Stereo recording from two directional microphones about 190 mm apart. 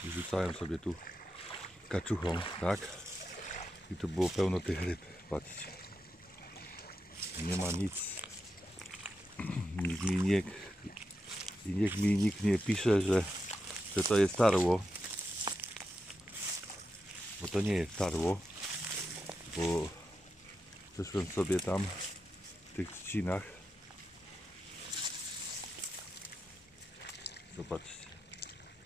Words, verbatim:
Rzucają sobie tu kaczuchą, tak? I tu było pełno tych ryb, patrzcie. Nie ma nic. Nikt mi nie, I niech mi nikt nie pisze, że, że to jest tarło. Bo to nie jest tarło. Bo przeszłem sobie tam w tych trzcinach. Zobaczcie.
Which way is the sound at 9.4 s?
10° left (ahead or behind).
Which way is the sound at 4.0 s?
Centre (ahead or behind).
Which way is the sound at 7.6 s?
15° right (ahead or behind).